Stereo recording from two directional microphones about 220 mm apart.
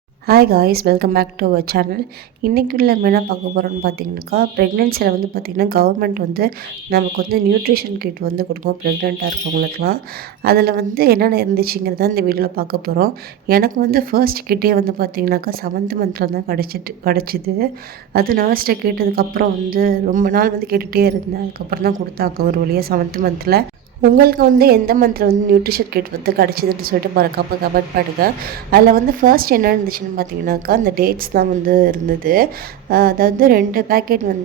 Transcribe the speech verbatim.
Hi guys, welcome back to our channel. இன்றைக்கி நம்ம என்ன பார்க்க போகிறோம்னு பார்த்தீங்கன்னாக்கா, ப்ரெக்னென்சியில் வந்து பார்த்திங்கன்னா கவர்மெண்ட் வந்து நமக்கு வந்து நியூட்ரிஷன் கிட் வந்து கொடுக்கும் ப்ரெக்னெண்ட்டாக இருக்கவங்களுக்குலாம். அதில் வந்து என்னென்ன இருந்துச்சுங்கிறத இந்த வீடியோவில் பார்க்க போகிறோம். எனக்கு வந்து ஃபர்ஸ்ட் கிட்டே வந்து பார்த்திங்கனாக்கா செவன்த் மந்தில் தான் கிடச்சிட்டு கிடச்சிது. அது நர்ஸ்ட்டை கேட்டதுக்கப்புறம் வந்து ரொம்ப நாள் வந்து கேட்டுகிட்டே இருந்தேன். அதுக்கப்புறம் தான் கொடுத்தாங்க ஒரு வழியாக செவன்த் மந்தில். உங்களுக்கு வந்து எந்த மந்தில் வந்து நியூட்ரிஷன் கிட் வந்து கிடச்சிதுன்னு சொல்லிட்டு மறக்காம கமெண்ட் பண்ணுங்கள். அதில் வந்து ஃபர்ஸ்ட் என்ன இருந்துச்சுன்னு பார்த்தீங்கன்னாக்கா அந்த டேட்ஸ் தான் வந்து இருந்தது. அதாவது ரெண்டு பேக்கெட் வந்து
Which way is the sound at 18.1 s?
40° right (ahead or behind).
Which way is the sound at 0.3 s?
45° right (ahead or behind).